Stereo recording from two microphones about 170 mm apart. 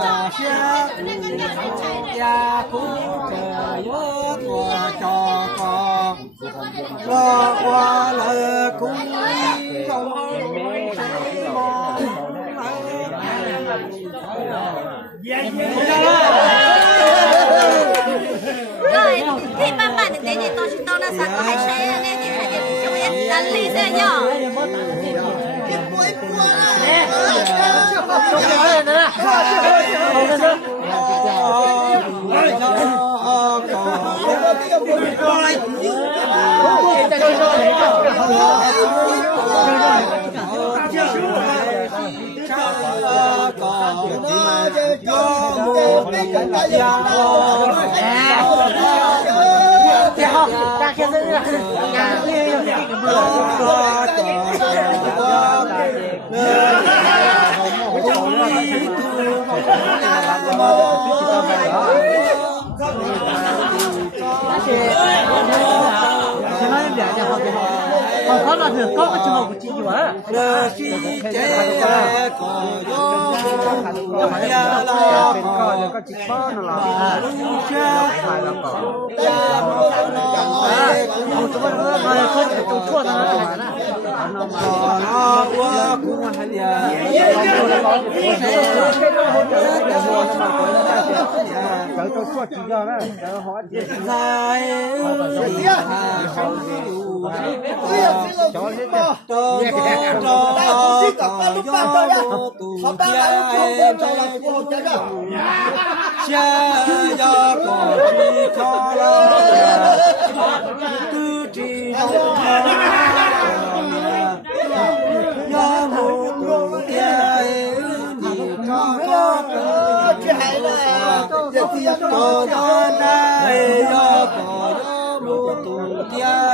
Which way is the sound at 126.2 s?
20° right (ahead or behind).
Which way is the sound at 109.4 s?
50° right (ahead or behind).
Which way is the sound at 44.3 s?
50° right (ahead or behind).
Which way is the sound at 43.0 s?
25° right (ahead or behind).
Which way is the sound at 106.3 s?
25° right (ahead or behind).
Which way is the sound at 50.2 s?
20° right (ahead or behind).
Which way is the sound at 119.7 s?
55° right (ahead or behind).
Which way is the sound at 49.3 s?
45° right (ahead or behind).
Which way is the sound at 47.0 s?
50° right (ahead or behind).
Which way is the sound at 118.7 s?
20° right (ahead or behind).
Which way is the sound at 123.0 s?
15° right (ahead or behind).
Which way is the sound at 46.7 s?
25° right (ahead or behind).